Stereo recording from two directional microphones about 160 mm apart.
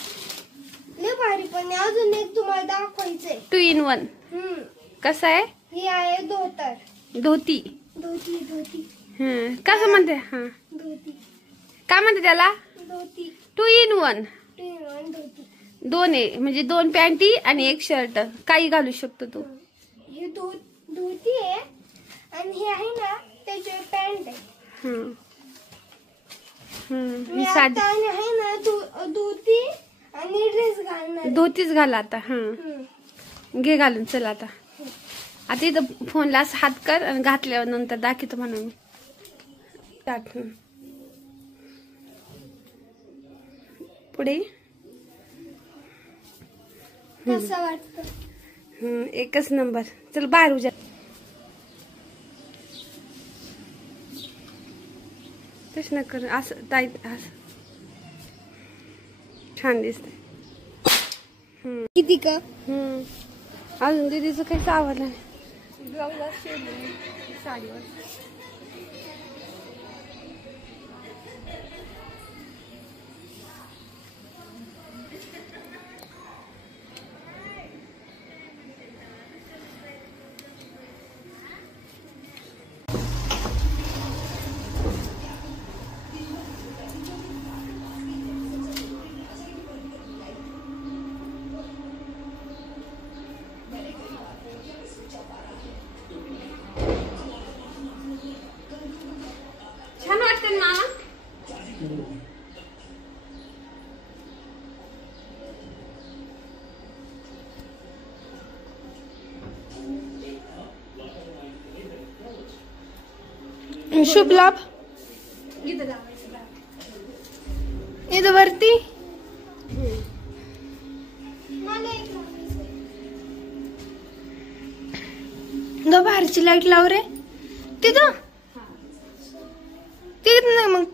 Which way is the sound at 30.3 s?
20° right (ahead or behind).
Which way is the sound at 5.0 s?
Centre (ahead or behind).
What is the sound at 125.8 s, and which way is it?
A woman's voice, 10° left (ahead or behind).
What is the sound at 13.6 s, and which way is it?
A woman's voice, 5° right (ahead or behind).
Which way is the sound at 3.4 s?
5° right (ahead or behind).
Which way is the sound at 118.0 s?
15° right (ahead or behind).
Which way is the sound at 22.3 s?
15° right (ahead or behind).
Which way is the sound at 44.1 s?
10° right (ahead or behind).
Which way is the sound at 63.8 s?
5° right (ahead or behind).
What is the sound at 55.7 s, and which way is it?
A woman's voice, 5° right (ahead or behind).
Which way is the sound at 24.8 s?
15° left (ahead or behind).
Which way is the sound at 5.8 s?
10° right (ahead or behind).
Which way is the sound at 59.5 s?
10° right (ahead or behind).